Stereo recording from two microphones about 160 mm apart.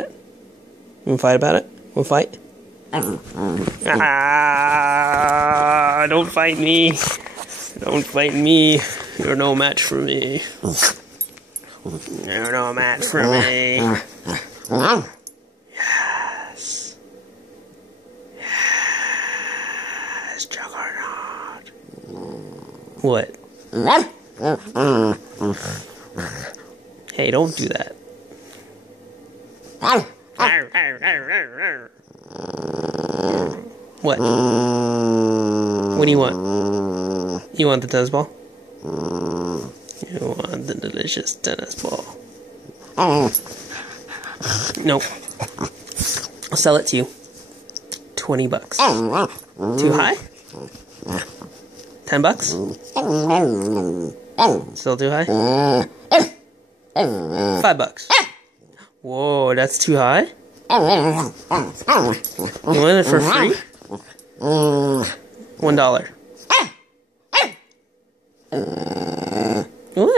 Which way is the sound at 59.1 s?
25° right (ahead or behind).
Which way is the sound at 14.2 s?
15° right (ahead or behind).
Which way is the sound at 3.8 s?
10° right (ahead or behind).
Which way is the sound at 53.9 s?
20° right (ahead or behind).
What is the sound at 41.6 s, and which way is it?
Speech, 25° right (ahead or behind).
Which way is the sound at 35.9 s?
25° right (ahead or behind).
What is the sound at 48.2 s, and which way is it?
Speech, 25° right (ahead or behind).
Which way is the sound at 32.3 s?
10° right (ahead or behind).